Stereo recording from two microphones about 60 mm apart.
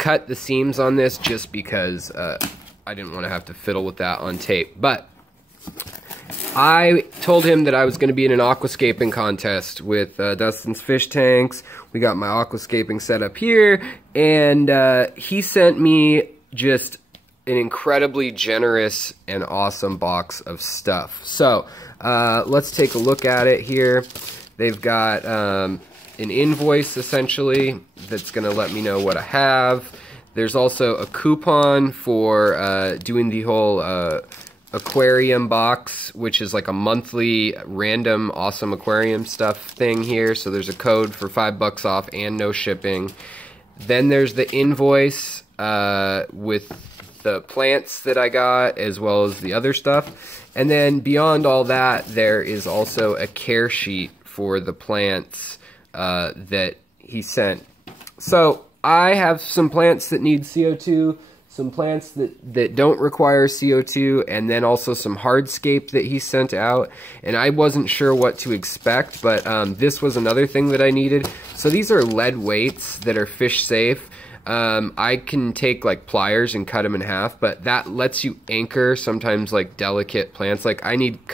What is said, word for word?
cut the seams on this just because uh, I didn't want to have to fiddle with that on tape. But I told him that I was going to be in an aquascaping contest with uh, Dustin's fish tanks. We got my aquascaping set up here, and uh, he sent me just an incredibly generous and awesome box of stuff. So uh, let's take a look at it here. They've got um, an invoice essentially that's going to let me know what I have. There's also a coupon for uh, doing the whole uh, aquarium box, which is like a monthly random awesome aquarium stuff thing here. So there's a code for five bucks off and no shipping. Then there's the invoice uh, with the plants that I got as well as the other stuff. And then beyond all that, there is also a care sheet for the plants uh, that he sent. So I have some plants that need C O two, some plants that, that don't require C O two, and then also some hardscape that he sent out. And I wasn't sure what to expect, but um, this was another thing that I needed. So these are lead weights that are fish safe. Um, I can take like pliers and cut them in half, but that lets you anchor sometimes like delicate plants. Like I need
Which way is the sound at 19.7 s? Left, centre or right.
Left.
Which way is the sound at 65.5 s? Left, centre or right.
Left.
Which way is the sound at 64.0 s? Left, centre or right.
Left.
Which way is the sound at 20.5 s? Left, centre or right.
Left.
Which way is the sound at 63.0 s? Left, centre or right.
Left.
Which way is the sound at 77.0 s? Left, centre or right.
Left.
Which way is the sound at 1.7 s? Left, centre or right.
Left.